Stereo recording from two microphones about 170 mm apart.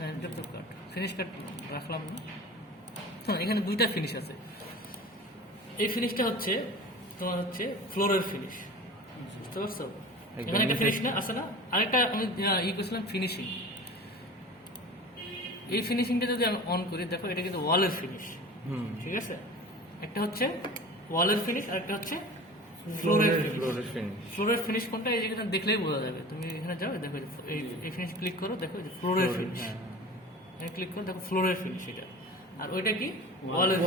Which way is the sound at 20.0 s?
60° left (ahead or behind).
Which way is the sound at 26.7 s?
60° left (ahead or behind).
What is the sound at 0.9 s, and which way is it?
A man's voice, 75° left (ahead or behind).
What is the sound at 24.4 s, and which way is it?
Speech, 60° left (ahead or behind).